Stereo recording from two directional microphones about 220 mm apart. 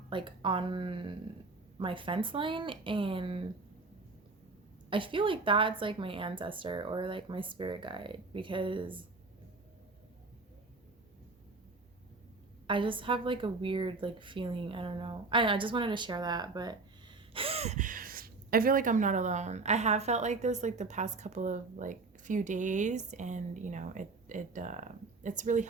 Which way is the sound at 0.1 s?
20° right (ahead or behind).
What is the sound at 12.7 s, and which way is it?
A woman's voice, 20° right (ahead or behind).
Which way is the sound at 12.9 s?
25° right (ahead or behind).